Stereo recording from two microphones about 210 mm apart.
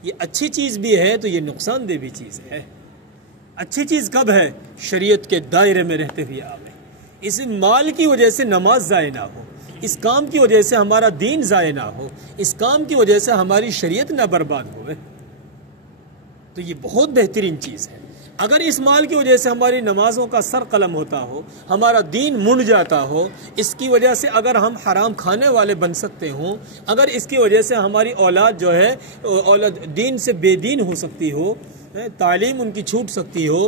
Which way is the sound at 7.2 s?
65° right (ahead or behind).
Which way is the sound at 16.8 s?
65° right (ahead or behind).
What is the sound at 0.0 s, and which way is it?
Speech, 60° right (ahead or behind).